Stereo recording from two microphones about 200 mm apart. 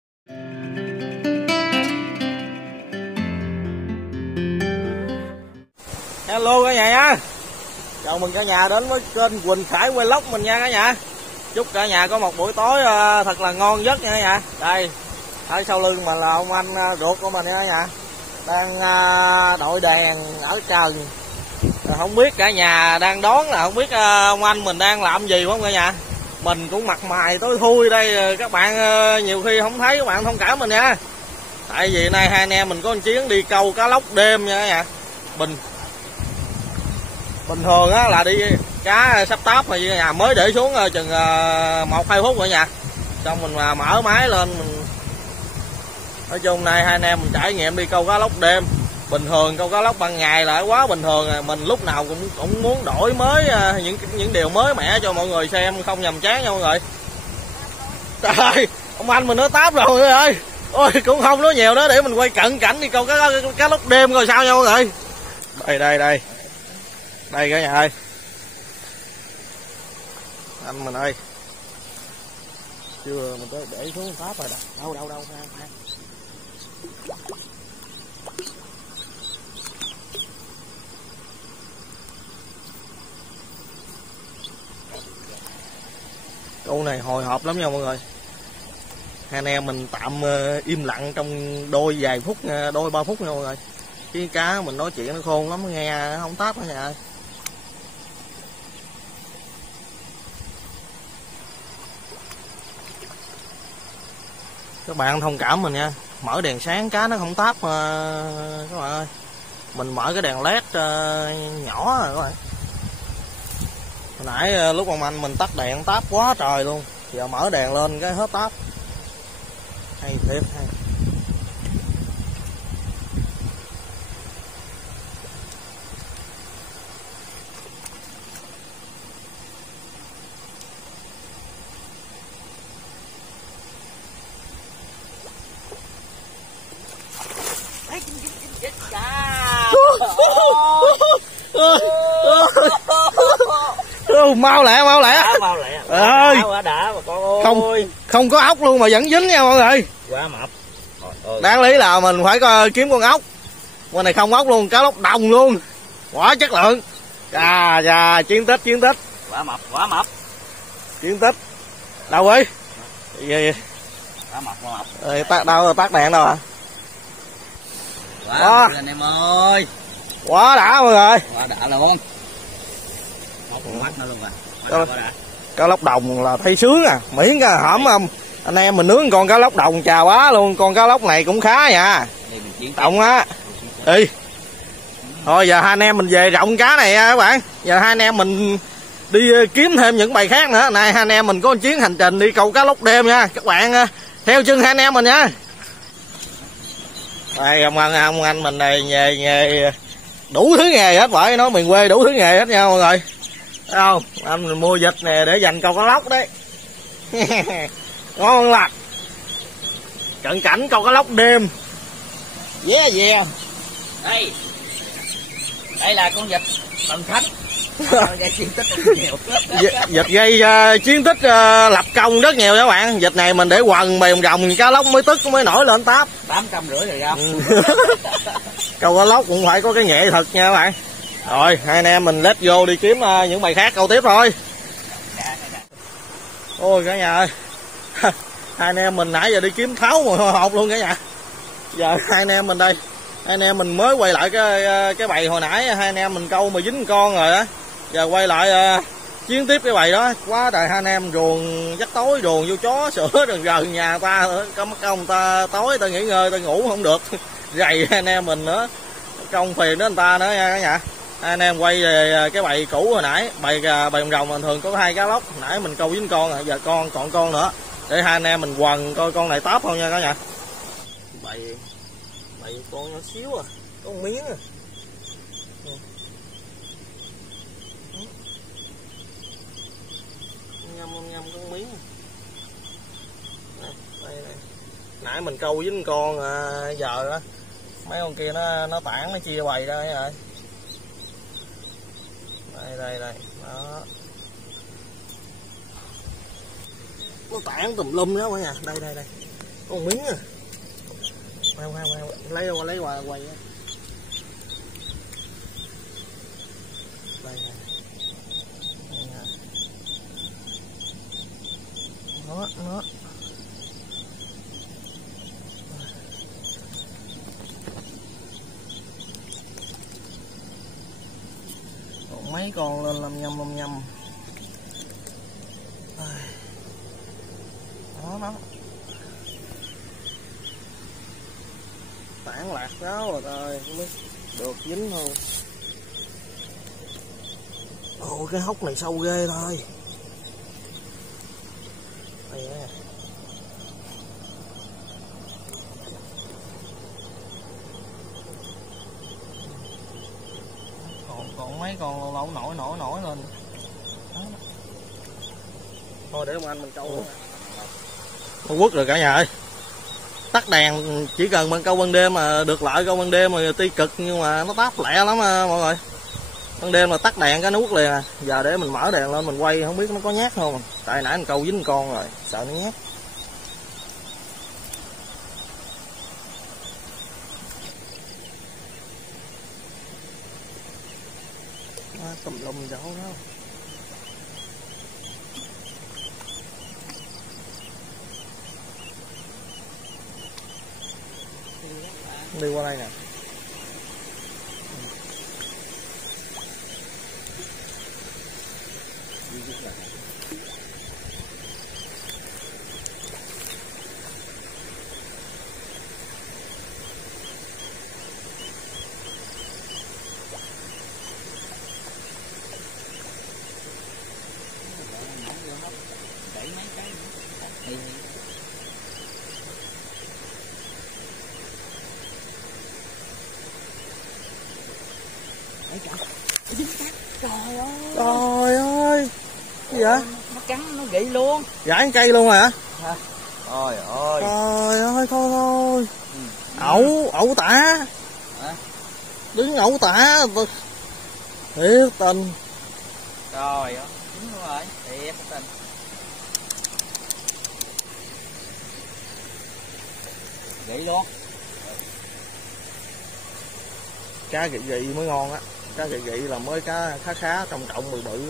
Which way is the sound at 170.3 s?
5° right (ahead or behind).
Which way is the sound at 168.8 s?
60° right (ahead or behind).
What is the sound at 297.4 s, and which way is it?
Speech, 25° left (ahead or behind).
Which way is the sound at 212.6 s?
25° left (ahead or behind).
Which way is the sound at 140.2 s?
30° left (ahead or behind).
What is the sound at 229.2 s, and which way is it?
Speech, 20° left (ahead or behind).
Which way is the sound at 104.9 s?
10° left (ahead or behind).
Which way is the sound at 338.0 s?
15° left (ahead or behind).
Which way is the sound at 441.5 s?
20° left (ahead or behind).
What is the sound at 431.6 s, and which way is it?
Speech, 10° left (ahead or behind).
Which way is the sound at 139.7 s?
20° left (ahead or behind).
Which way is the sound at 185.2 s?
Centre (ahead or behind).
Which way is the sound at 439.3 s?
20° left (ahead or behind).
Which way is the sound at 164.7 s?
Centre (ahead or behind).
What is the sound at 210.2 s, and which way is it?
Speech, 10° left (ahead or behind).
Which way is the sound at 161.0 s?
15° left (ahead or behind).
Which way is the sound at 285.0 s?
10° left (ahead or behind).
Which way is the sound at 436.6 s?
10° left (ahead or behind).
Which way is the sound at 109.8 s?
5° left (ahead or behind).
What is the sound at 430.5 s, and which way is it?
Speech, centre (ahead or behind).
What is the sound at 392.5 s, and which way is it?
Speech, 15° right (ahead or behind).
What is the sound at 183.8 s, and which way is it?
Speech, centre (ahead or behind).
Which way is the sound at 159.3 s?
15° right (ahead or behind).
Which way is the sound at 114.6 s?
Centre (ahead or behind).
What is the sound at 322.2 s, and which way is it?
Speech, 20° left (ahead or behind).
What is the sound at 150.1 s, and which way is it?
Speech, 15° right (ahead or behind).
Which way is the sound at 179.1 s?
5° right (ahead or behind).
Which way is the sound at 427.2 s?
45° left (ahead or behind).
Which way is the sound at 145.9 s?
10° left (ahead or behind).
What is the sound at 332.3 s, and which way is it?
Speech, 10° left (ahead or behind).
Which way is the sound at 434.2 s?
15° left (ahead or behind).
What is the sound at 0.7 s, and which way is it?
Music, centre (ahead or behind).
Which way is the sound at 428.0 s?
30° left (ahead or behind).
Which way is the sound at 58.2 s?
5° left (ahead or behind).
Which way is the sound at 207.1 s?
Centre (ahead or behind).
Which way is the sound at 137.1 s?
Centre (ahead or behind).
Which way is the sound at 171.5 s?
50° right (ahead or behind).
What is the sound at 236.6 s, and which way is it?
Speech, 5° left (ahead or behind).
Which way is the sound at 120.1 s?
15° left (ahead or behind).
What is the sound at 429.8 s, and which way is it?
Speech, 10° left (ahead or behind).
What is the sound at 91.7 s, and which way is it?
Speech, centre (ahead or behind).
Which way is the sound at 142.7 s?
15° right (ahead or behind).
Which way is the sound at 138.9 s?
10° right (ahead or behind).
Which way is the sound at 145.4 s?
10° right (ahead or behind).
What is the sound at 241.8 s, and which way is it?
Speech, 10° left (ahead or behind).